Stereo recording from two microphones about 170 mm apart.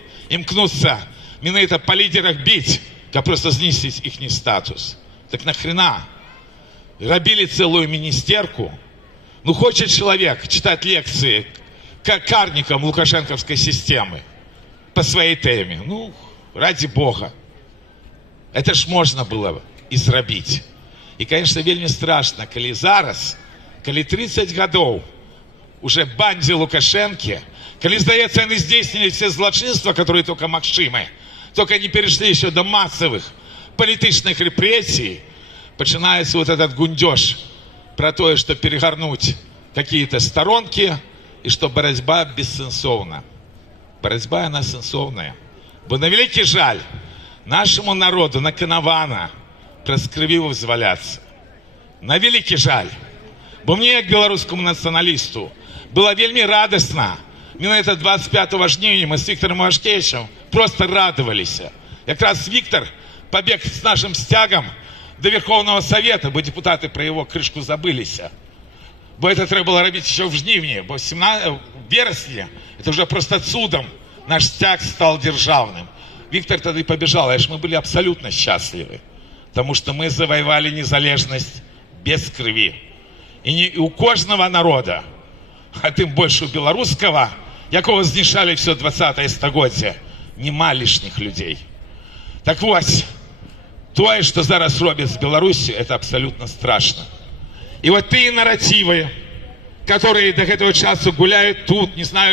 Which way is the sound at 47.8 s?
40° left (ahead or behind).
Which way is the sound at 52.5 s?
40° left (ahead or behind).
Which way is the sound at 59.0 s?
40° left (ahead or behind).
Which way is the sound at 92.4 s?
40° left (ahead or behind).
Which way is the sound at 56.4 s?
40° left (ahead or behind).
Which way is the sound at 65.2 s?
40° left (ahead or behind).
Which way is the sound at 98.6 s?
50° left (ahead or behind).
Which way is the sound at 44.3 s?
40° left (ahead or behind).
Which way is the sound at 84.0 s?
40° left (ahead or behind).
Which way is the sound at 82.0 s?
40° left (ahead or behind).